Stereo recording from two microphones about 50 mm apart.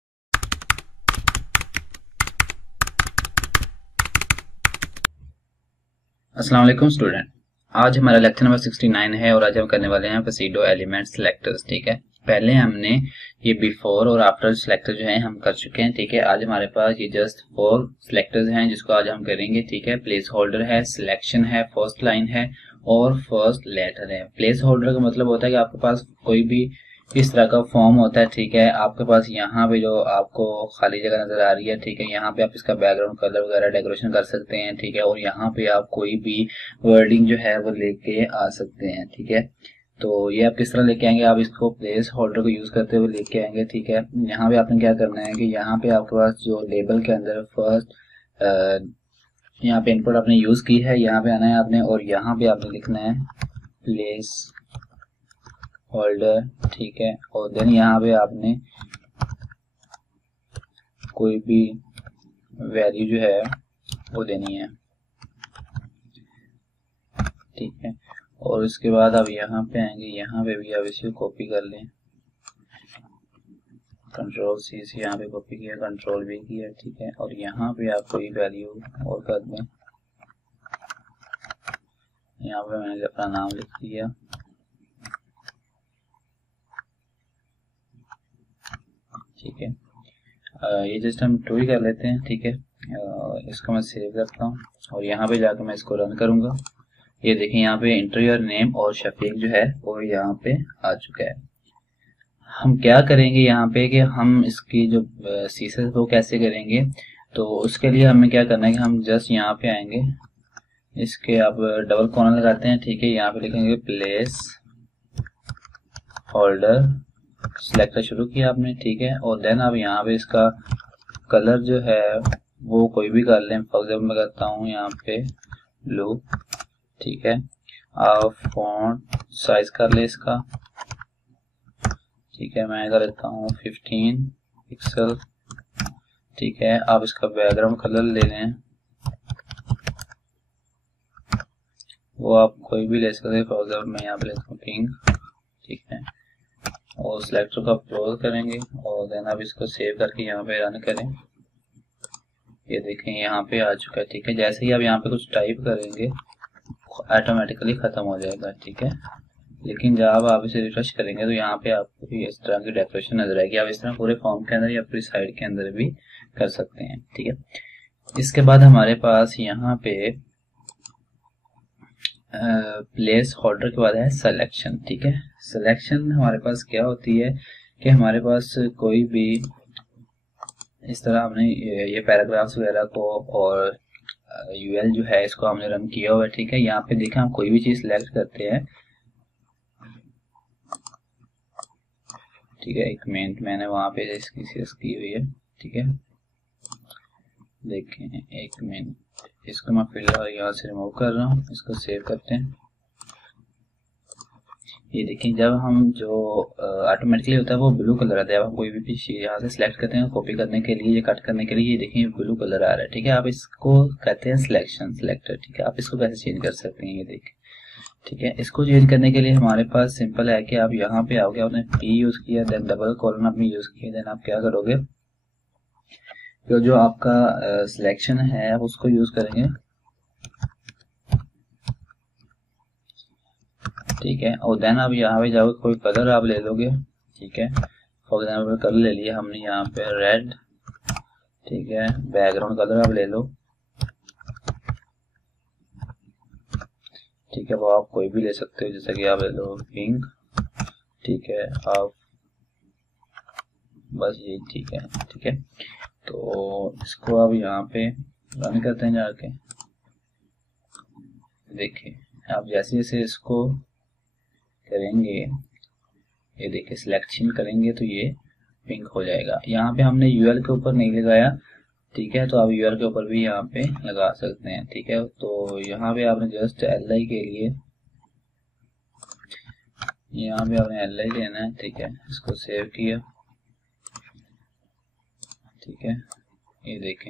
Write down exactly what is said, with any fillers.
अस्सलाम वालेकुम स्टूडेंट, आज हमारा लेक्चर नंबर उनहत्तर है और आज हम करने वाले हैं पसीडो एलिमेंट सिलेक्टर्स। ठीक है, पहले हमने ये बिफोर और आफ्टर सिलेक्टर जो है हम कर चुके हैं। ठीक है, आज हमारे पास ये जस्ट फोर सिलेक्टर्स हैं जिसको आज हम करेंगे। ठीक है, प्लेस होल्डर है, सिलेक्शन है, फर्स्ट लाइन है और फर्स्ट लेटर है। प्लेस होल्डर का मतलब होता है कि आपके पास कोई भी इस तरह का फॉर्म होता है। ठीक है, आपके पास यहाँ पे जो आपको खाली जगह नजर आ रही है, ठीक है, यहाँ पे आप इसका बैकग्राउंड कलर वगैरह डेकोरेशन कर सकते हैं। ठीक है, और यहाँ पे आप कोई भी वर्डिंग जो है वो लेके आ सकते हैं। ठीक है, तो ये आप किस तरह लेके आएंगे, आप इसको प्लेस होल्डर को यूज करते हुए लेके आएंगे। ठीक है, यहाँ पे आपने क्या करना है कि यहाँ पे आपके पास जो लेबल के अंदर फर्स्ट यहाँ पे इनपुट आपने यूज की है, यहाँ पे आना है आपने और यहाँ पे आपने लिखना है प्लेस होल्डर। ठीक है, और देन यहाँ पे आपने कोई भी वैल्यू जो है वो देनी है। ठीक है, और उसके बाद आप यहाँ पे आएंगे, यहाँ पे भी आप इसे कॉपी कर लें, कंट्रोल सी से यहाँ पे कॉपी किया, कंट्रोल वी किया। ठीक है, और यहाँ पे आप कोई वैल्यू और कर दें, यहाँ पे मैंने अपना नाम लिख दिया। ठीक है, ये जस्ट हम टू ही कर लेते हैं। ठीक है, इसको मैं सेव करता हूँ और यहाँ पे जाकर मैं इसको रन करूंगा। ये देखें, यहाँ पे एंटर योर नेम और शफीक जो है वो यहाँ पे आ चुका है। हम क्या करेंगे यहाँ पे कि हम इसकी जो सीसेस वो कैसे करेंगे, तो उसके लिए हमें क्या करना है कि हम जस्ट यहाँ पे आएंगे, इसके आप डबल कॉर्नर लगाते हैं। ठीक है, यहाँ पे लिखेंगे प्लेस होल्डर, सिलेक्टर शुरू किया आपने। ठीक है, और देन आप यहाँ पे इसका कलर जो है वो कोई भी कर लें। फॉर एग्जाम्पल मैं करता हूँ यहाँ पे ब्लू। ठीक है, आप फॉन्ट साइज कर ले इसका। ठीक है, मैं कर लेता हूँ फिफ्टीन पिक्सल। ठीक है, आप इसका बैकग्राउंड कलर ले लें, वो आप कोई भी ले सकते हैं। फॉर एग्जाम्पल मैं यहाँ पे लेता हूँ पिंक। ठीक है, और सिलेक्टर को क्लोज करेंगे और देन आप इसको सेव करके यहाँ पे रन करें। ये देखें यहाँ पे आ चुका है। ठीक है, जैसे ही आप यहाँ पे कुछ टाइप करेंगे ऑटोमेटिकली खत्म हो जाएगा। ठीक है, लेकिन जब आप इसे रिफ्रेश करेंगे तो यहाँ पे आपको इस तरह की डेकोरेशन नजर आएगी। आप इस तरह पूरे फॉर्म के अंदर या पूरी साइड के अंदर भी कर सकते हैं। ठीक है, इसके बाद हमारे पास यहाँ पे प्लेस होल्डर के बाद है सिलेक्शन। ठीक है, सिलेक्शन हमारे पास क्या होती है कि हमारे पास कोई भी इस तरह हमने ये, ये पैराग्राफ्स वगैरह को और यूएल जो है इसको हमने रन किया हुआ है। ठीक है, यहाँ पे देखें हम कोई भी चीज सिलेक्ट करते हैं। ठीक है, एक मिनट, मैंने वहां पे इसकी सीएस की हुई है। ठीक है, देखें एक मिनट, इसको मैं फिलहाल यहाँ से रिमूव कर रहा हूँ, इसको सेव करते हैं। ये देखिए, जब हम जो ऑटोमेटिकली होता है वो ब्लू कलर आता है। अब हम कोई भी चीज यहाँ से सिलेक्ट करते हैं कॉपी करने के लिए या कट करने के लिए, ये देखिए ब्लू कलर आ रहा है। ठीक है, आप इसको कहते हैं सिलेक्शन सिलेक्टर। ठीक है, आप इसको कैसे चेंज कर सकते हैं, ये देखिए। ठीक है, इसको चेंज करने के लिए हमारे पास सिंपल है कि आप यहाँ पे आओगे, आपने पी यूज किया, देन डबल कॉलन आपने यूज किया, देन आप क्या करोगे, तो जो आपका सिलेक्शन uh, है आप उसको यूज करेंगे। ठीक है, और देन आप यहाँ पे जाओगे, कोई कलर आप ले लोगे। ठीक है, फॉर एग्जाम्पल कलर ले लिया हमने यहाँ पे रेड। ठीक है, बैकग्राउंड कलर आप ले लो। ठीक है, वो आप कोई भी ले सकते हो, जैसा कि आप ले लो पिंक। ठीक है, आप बस ये ठीक है। ठीक है, तो इसको आप यहाँ पे रन करते हैं जाके। देखिए, आप जैसे जैसे इसको करेंगे, ये देखिए सिलेक्शन करेंगे तो ये पिंक हो जाएगा। यहाँ पे हमने यूएल के ऊपर नहीं लगाया। ठीक है, तो आप यूएल के ऊपर भी यहाँ पे लगा सकते हैं। ठीक है, तो यहाँ पे आपने जस्ट एल आई के लिए यहाँ पे आपने एल आई लेना है। ठीक है, इसको सेव किया। ठीक है, ये देखें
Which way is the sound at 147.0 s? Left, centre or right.
Centre.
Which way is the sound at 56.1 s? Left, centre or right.
Centre.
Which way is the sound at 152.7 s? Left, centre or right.
Centre.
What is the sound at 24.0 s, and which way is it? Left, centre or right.
Speech, centre.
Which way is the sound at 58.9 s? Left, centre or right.
Centre.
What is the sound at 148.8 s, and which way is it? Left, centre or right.
Speech, centre.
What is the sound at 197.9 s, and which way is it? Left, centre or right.
Speech, left.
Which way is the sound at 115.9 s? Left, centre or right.
Centre.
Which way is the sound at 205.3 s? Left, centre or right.
Centre.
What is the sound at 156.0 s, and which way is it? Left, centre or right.
Computer keyboard, centre.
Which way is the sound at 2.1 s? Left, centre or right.
Left.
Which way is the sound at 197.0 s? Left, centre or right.
Centre.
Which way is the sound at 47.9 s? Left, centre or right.
Centre.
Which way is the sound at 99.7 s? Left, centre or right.
Centre.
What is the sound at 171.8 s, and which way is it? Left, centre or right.
Speech, centre.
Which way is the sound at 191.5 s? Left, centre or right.
Right.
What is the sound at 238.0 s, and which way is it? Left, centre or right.
Speech, centre.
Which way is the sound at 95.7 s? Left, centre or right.
Centre.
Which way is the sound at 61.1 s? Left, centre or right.
Centre.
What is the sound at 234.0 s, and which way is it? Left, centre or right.
Speech, centre.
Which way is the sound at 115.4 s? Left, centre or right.
Centre.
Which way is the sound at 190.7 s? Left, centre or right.
Right.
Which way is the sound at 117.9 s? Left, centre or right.
Centre.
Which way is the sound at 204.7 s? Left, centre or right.
Centre.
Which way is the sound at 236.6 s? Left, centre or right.
Centre.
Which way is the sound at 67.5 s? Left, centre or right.
Centre.